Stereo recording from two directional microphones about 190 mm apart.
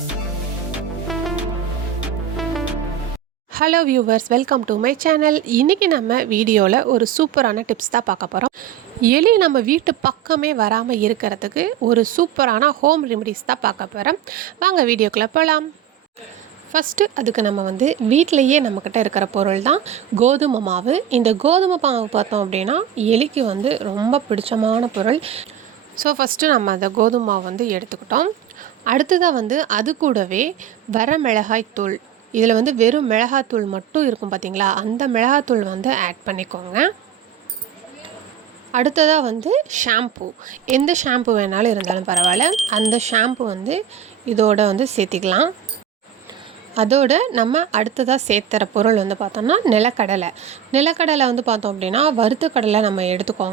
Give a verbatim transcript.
Hello viewers, welcome to my channel. இன்றைக்கி நம்ம வீடியோவில் ஒரு சூப்பரான டிப்ஸ் தான் பார்க்க போகிறோம். எலி நம்ம வீட்டு பக்கமே வராமல் இருக்கிறதுக்கு ஒரு சூப்பரான ஹோம் ரெமிடிஸ் தான் பார்க்க போகிறோம். வாங்க வீடியோக்குள்ளே போகலாம். ஃபஸ்ட்டு அதுக்கு நம்ம வந்து வீட்டிலையே நம்மக்கிட்ட இருக்கிற பொருள் தான் கோதுமை மாவு. இந்த கோதுமை மாவு பார்த்தோம் அப்படின்னா எலிக்கு வந்து ரொம்ப பிடிச்சமான பொருள். ஸோ ஃபஸ்ட்டு நம்ம அந்த கோதுமை மாவு வந்து எடுத்துக்கிட்டோம். அடுத்ததாக வந்து அது கூடவே வர மிளகாய் தூள், இதில் வந்து வெறும் மிளகாத்தூள் மட்டும் இருக்கும் பார்த்தீங்களா, அந்த மிளகாத்தூள் வந்து ஆட் பண்ணிக்கோங்க. அடுத்ததாக வந்து ஷாம்பு, எந்த ஷாம்பு வேணாலும் இருந்தாலும் பரவாயில்ல, அந்த ஷாம்பு வந்து இதோட வந்து சேர்த்திக்கலாம். அதோடு நம்ம அடுத்ததாக சேர்த்துற பொருள் வந்து பார்த்தோம்னா நிலக்கடலை. நிலக்கடலை வந்து பார்த்தோம் அப்படின்னா வறுத்த கடலை நம்ம எடுத்துக்கோங்க.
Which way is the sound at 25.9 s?
50° right (ahead or behind).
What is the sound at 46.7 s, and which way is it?
A woman's voice, 35° right (ahead or behind).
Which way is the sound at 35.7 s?
40° right (ahead or behind).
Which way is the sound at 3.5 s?
50° right (ahead or behind).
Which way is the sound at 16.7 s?
45° right (ahead or behind).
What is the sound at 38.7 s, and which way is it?
A woman's voice, 40° right (ahead or behind).